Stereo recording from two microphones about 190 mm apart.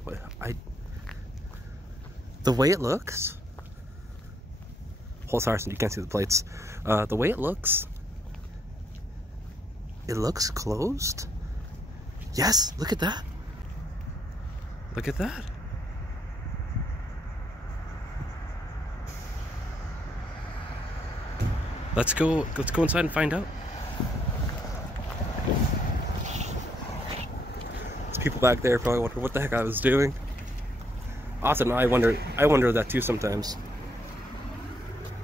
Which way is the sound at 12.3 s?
20° right (ahead or behind).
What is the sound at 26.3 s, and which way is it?
Boat, 35° right (ahead or behind).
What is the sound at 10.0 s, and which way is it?
Speech, 20° right (ahead or behind).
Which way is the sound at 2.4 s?
20° right (ahead or behind).